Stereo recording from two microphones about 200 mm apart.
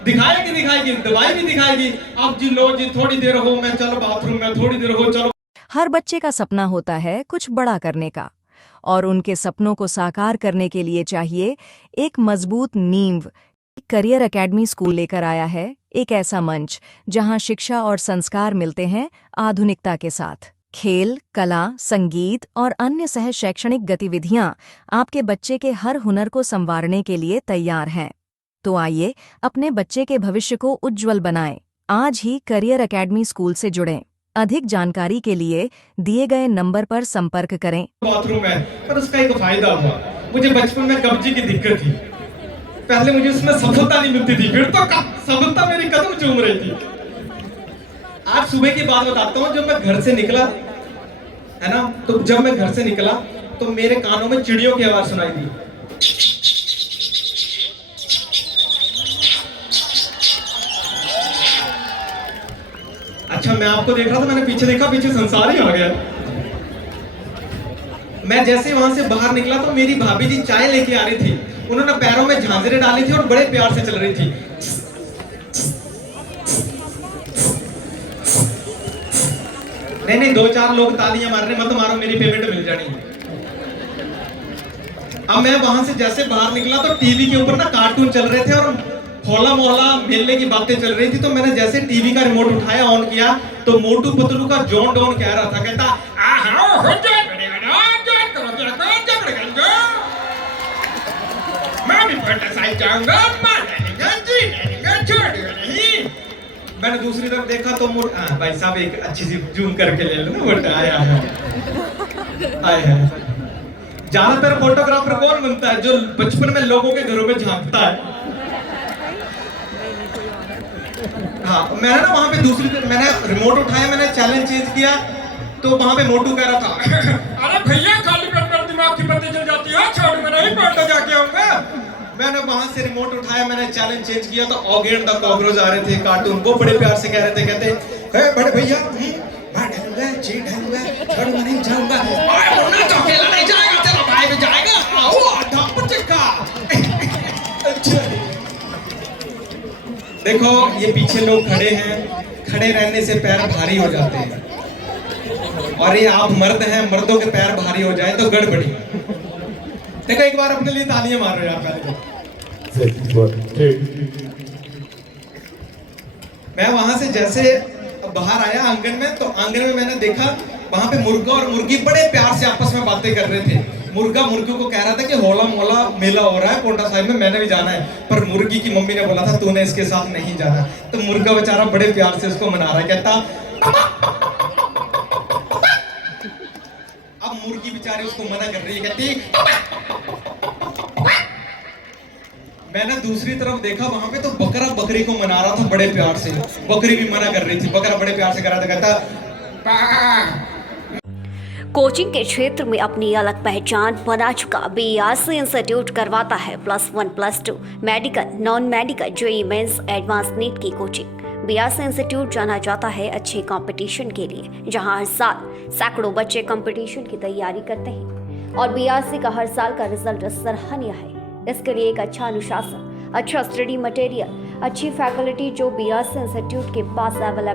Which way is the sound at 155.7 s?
55° right (ahead or behind).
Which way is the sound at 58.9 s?
55° right (ahead or behind).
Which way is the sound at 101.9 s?
60° right (ahead or behind).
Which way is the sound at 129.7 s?
55° right (ahead or behind).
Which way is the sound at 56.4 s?
55° right (ahead or behind).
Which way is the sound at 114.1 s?
60° right (ahead or behind).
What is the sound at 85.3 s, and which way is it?
A man's voice, 55° right (ahead or behind).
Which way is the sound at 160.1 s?
55° right (ahead or behind).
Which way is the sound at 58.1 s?
55° right (ahead or behind).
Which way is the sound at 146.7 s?
55° right (ahead or behind).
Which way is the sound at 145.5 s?
55° right (ahead or behind).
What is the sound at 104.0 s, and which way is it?
Music, 55° right (ahead or behind).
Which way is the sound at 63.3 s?
55° right (ahead or behind).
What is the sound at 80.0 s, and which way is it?
A man's voice, 55° right (ahead or behind).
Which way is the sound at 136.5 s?
55° right (ahead or behind).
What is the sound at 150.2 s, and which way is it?
A man's voice, 55° right (ahead or behind).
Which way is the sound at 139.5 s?
55° right (ahead or behind).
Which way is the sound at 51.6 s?
55° right (ahead or behind).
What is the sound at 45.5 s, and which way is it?
A man's voice, 55° right (ahead or behind).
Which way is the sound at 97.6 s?
55° right (ahead or behind).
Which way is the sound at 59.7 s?
55° right (ahead or behind).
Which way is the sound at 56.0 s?
55° right (ahead or behind).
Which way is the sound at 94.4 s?
55° right (ahead or behind).